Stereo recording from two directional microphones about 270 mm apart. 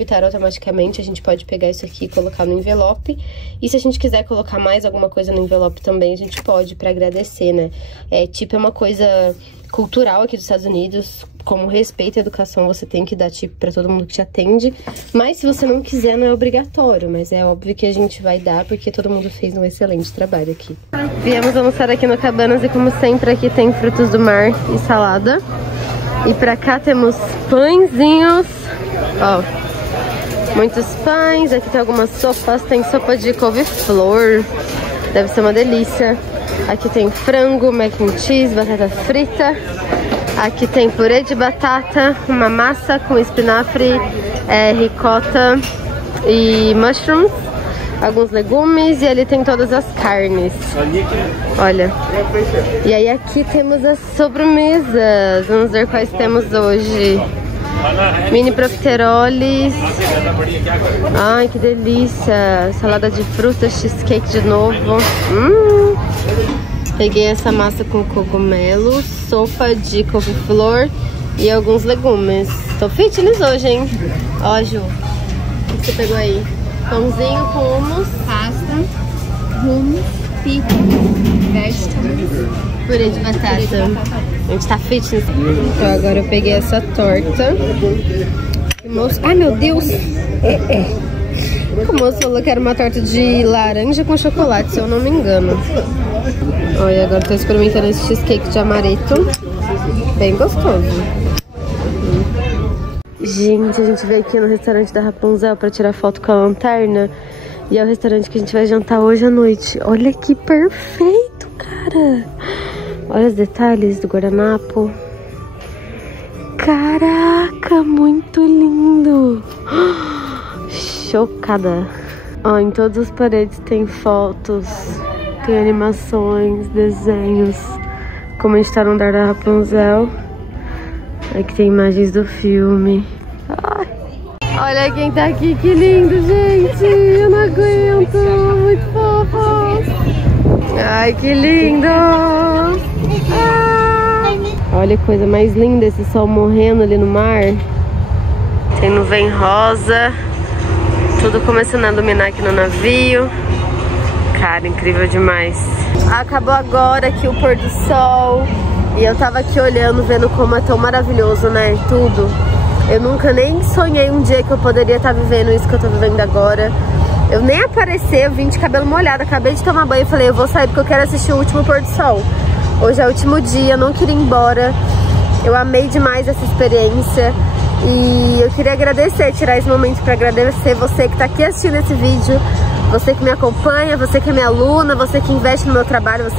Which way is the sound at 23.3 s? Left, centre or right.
Centre.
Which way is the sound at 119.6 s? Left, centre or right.
Centre.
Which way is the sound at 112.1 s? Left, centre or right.
Centre.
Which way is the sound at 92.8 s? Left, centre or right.
Centre.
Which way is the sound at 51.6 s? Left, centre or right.
Centre.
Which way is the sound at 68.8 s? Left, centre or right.
Right.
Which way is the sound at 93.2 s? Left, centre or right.
Centre.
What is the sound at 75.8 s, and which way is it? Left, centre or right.
Speech, centre.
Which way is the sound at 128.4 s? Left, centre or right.
Centre.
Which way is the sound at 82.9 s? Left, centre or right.
Centre.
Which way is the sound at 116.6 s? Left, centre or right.
Centre.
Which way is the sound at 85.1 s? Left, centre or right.
Centre.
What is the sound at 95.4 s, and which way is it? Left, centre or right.
Speech, centre.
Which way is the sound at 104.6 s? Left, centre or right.
Right.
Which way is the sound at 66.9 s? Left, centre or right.
Centre.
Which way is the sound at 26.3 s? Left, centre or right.
Centre.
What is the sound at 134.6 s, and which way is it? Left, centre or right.
Speech, centre.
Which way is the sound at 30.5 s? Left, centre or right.
Centre.